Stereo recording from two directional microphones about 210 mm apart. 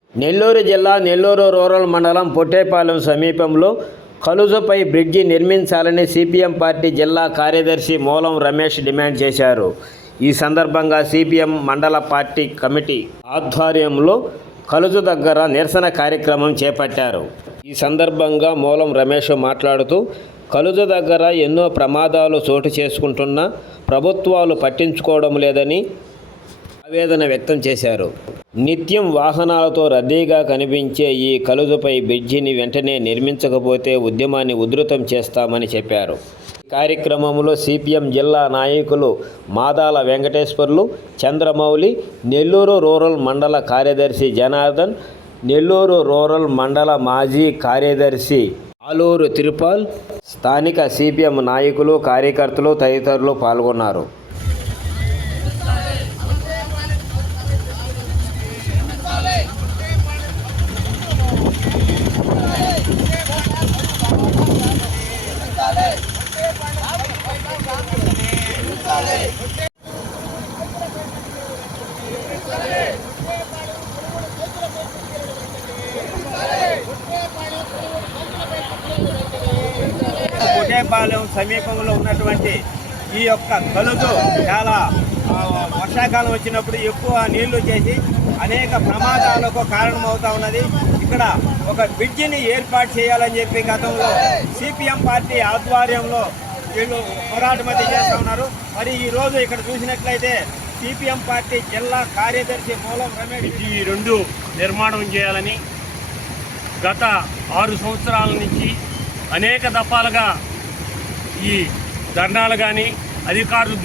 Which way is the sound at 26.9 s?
25° left (ahead or behind).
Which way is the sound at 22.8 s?
25° left (ahead or behind).